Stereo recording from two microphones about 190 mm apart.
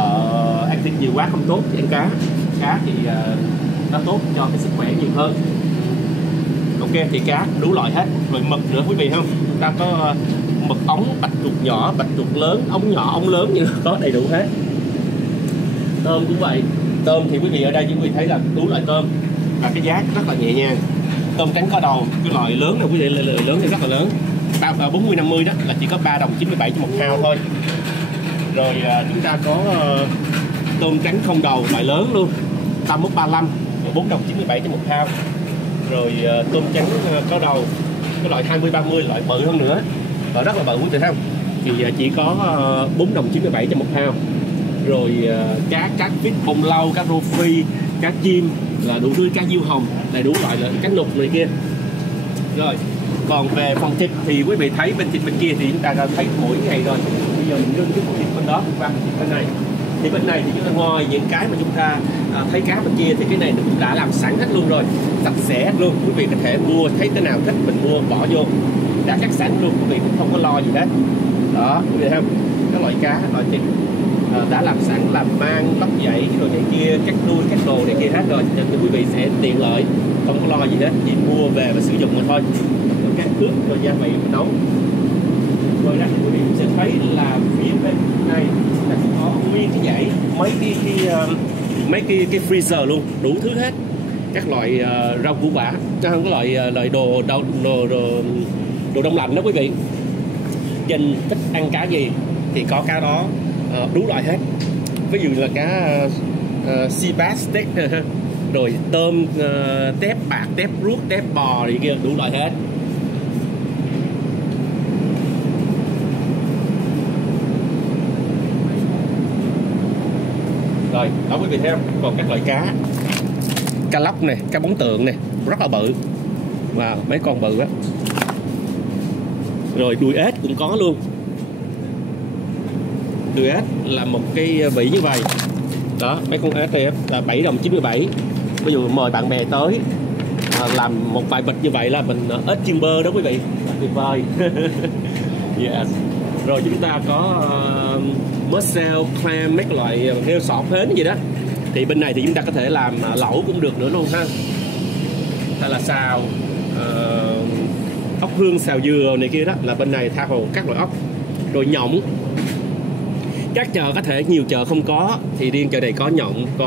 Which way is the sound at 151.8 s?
50° right (ahead or behind).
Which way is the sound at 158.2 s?
60° right (ahead or behind).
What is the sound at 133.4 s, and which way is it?
Speech, 50° left (ahead or behind).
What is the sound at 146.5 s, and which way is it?
Speech, 55° right (ahead or behind).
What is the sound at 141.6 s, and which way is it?
Speech, 40° left (ahead or behind).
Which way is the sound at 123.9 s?
55° right (ahead or behind).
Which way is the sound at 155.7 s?
65° right (ahead or behind).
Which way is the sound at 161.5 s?
50° right (ahead or behind).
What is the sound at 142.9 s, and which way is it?
Speech, 35° left (ahead or behind).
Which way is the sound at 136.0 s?
35° left (ahead or behind).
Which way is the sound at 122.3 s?
40° right (ahead or behind).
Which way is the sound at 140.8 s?
25° left (ahead or behind).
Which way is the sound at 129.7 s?
45° right (ahead or behind).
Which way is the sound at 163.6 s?
50° right (ahead or behind).